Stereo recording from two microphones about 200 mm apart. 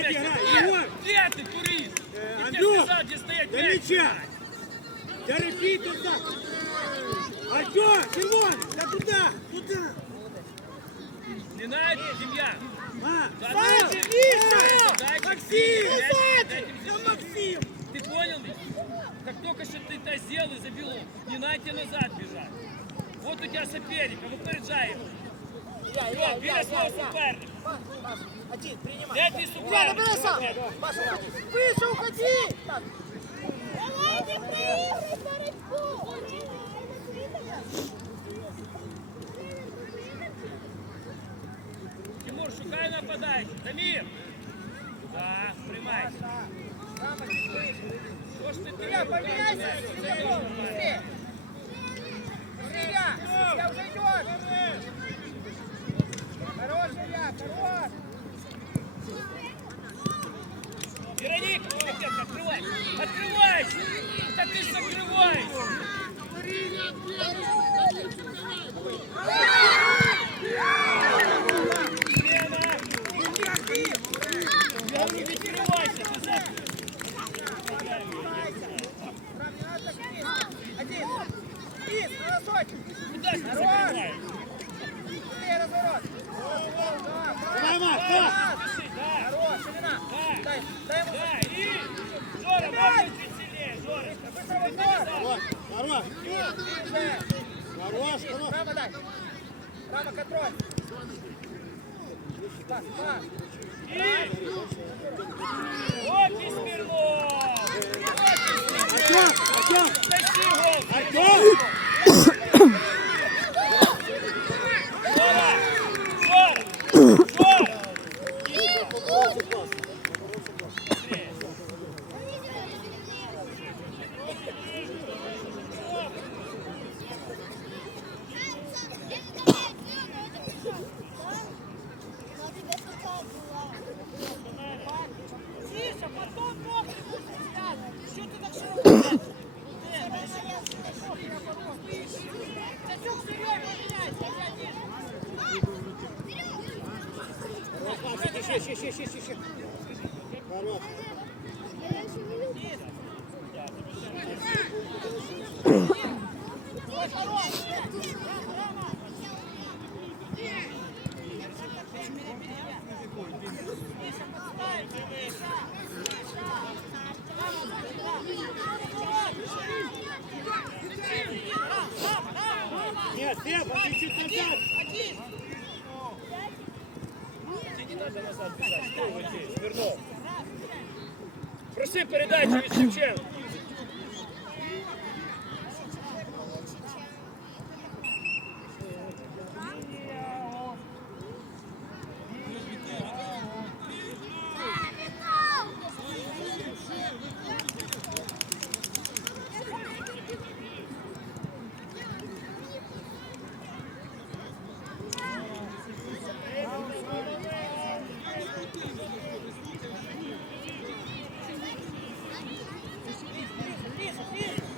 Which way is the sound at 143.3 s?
30° right (ahead or behind).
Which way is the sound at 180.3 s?
35° right (ahead or behind).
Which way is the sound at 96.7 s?
60° right (ahead or behind).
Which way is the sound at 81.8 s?
60° right (ahead or behind).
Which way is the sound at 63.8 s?
50° right (ahead or behind).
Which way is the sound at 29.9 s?
20° right (ahead or behind).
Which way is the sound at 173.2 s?
45° left (ahead or behind).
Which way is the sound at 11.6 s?
60° right (ahead or behind).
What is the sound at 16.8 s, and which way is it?
Speech, 65° left (ahead or behind).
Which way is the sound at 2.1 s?
65° left (ahead or behind).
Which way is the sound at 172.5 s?
55° right (ahead or behind).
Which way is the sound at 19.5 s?
55° right (ahead or behind).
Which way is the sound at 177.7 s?
45° right (ahead or behind).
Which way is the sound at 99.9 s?
55° right (ahead or behind).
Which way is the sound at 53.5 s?
60° right (ahead or behind).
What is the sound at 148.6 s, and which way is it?
Speech, 40° left (ahead or behind).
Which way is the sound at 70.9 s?
50° right (ahead or behind).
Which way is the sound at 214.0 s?
35° right (ahead or behind).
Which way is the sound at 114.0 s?
65° right (ahead or behind).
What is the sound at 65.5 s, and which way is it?
Vehicle, 10° right (ahead or behind).